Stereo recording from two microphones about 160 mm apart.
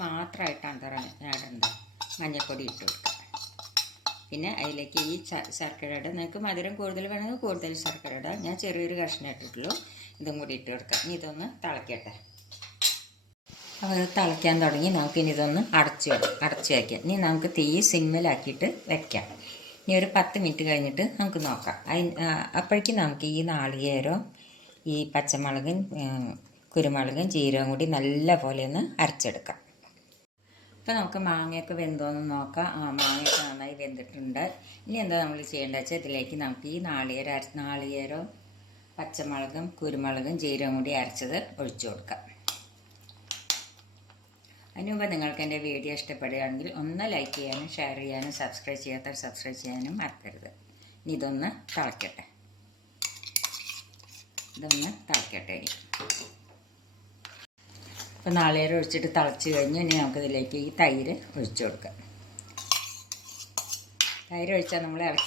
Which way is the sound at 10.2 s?
50° left (ahead or behind).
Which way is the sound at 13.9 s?
65° left (ahead or behind).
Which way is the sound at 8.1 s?
50° left (ahead or behind).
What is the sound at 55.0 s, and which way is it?
Speech, 65° left (ahead or behind).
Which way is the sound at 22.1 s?
70° left (ahead or behind).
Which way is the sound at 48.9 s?
65° left (ahead or behind).